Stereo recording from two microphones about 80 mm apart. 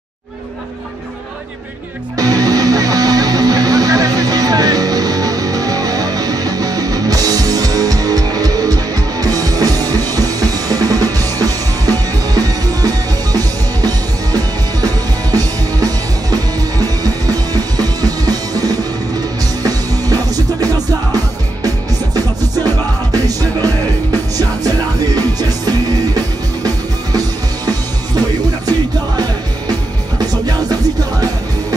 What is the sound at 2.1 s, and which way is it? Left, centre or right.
Music, right.